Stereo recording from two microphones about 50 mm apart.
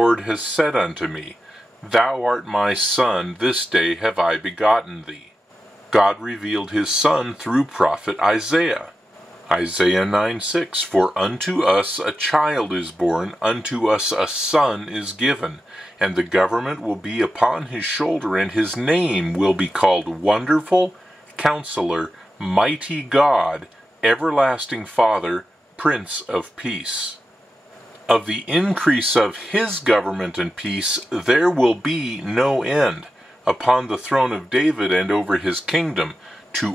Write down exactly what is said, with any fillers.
Lord has said unto me, Thou art my Son, this day have I begotten thee. God revealed his Son through prophet Isaiah. Isaiah nine six, For unto us a child is born, unto us a son is given, and the government will be upon his shoulder, and his name will be called Wonderful, Counselor, Mighty God, Everlasting Father, Prince of Peace. Of the increase of his government and peace there will be no end, upon the throne of David and over his kingdom, to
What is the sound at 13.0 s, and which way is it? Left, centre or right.
Speech, centre.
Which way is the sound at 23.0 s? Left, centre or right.
Centre.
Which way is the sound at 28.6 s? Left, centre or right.
Centre.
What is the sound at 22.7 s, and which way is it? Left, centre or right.
Speech, right.